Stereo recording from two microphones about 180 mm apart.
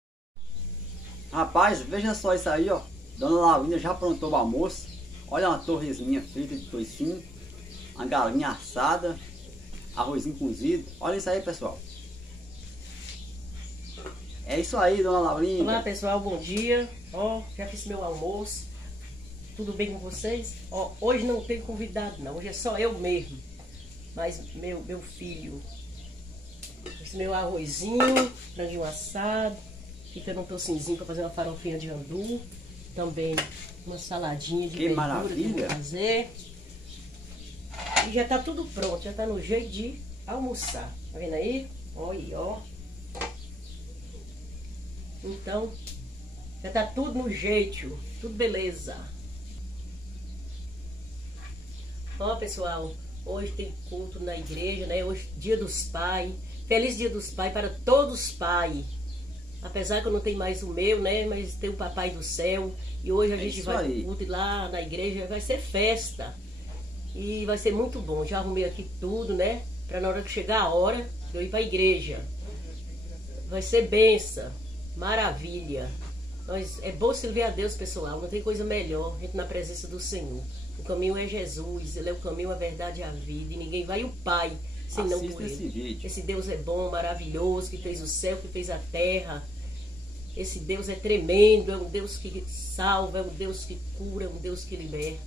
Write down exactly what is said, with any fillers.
Rapaz, veja só isso aí, ó. Dona Laurinda já aprontou o almoço. Olha uma torresminha frita de toicinho, uma galinha assada, arrozinho cozido. Olha isso aí, pessoal. É isso aí, Dona Laurinda. Olá, pessoal, bom dia. Ó, já fiz meu almoço. Tudo bem com vocês? Ó, hoje não tem convidado não, hoje é só eu mesmo. Mas meu, meu filho. Esse meu arrozinho, franguinho assado. Fica um tocinzinho para fazer uma farofinha de andu. Também uma saladinha de verdura que maravilha. Que eu vou fazer. E já tá tudo pronto, já tá no jeito de almoçar. Tá vendo aí? Olha, ó. Então, já tá tudo no jeito, tudo beleza. Ó, pessoal, hoje tem culto na igreja, né? Hoje, dia dos pais. Feliz dia dos pais para todos os pais. Apesar que eu não tenho mais o meu, né? Mas tem o Papai do Céu. E hoje a é gente vai pro culto e lá na igreja vai ser festa. E vai ser muito bom. Já arrumei aqui tudo, né? Pra na hora que chegar a hora, eu ir pra igreja. Vai ser benção. Maravilha. Nós, é bom servir a Deus, pessoal. Não tem coisa melhor. A gente na presença do Senhor. O caminho é Jesus. Ele é o caminho, a verdade e a vida. E ninguém vai o Pai senão por Ele. Esse vídeo. Esse Deus é bom, maravilhoso, que fez o céu, que fez a terra. Esse Deus é tremendo. É um Deus que salva, é um Deus que cura, é um Deus que liberta.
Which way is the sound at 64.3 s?
25° right (ahead or behind).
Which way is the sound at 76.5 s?
20° right (ahead or behind).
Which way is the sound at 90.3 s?
20° right (ahead or behind).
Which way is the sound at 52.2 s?
25° right (ahead or behind).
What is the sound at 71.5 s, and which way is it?
Speech, 20° right (ahead or behind).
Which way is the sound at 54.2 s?
20° right (ahead or behind).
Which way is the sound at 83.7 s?
20° right (ahead or behind).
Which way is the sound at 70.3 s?
20° right (ahead or behind).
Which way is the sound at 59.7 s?
20° right (ahead or behind).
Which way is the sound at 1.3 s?
Centre (ahead or behind).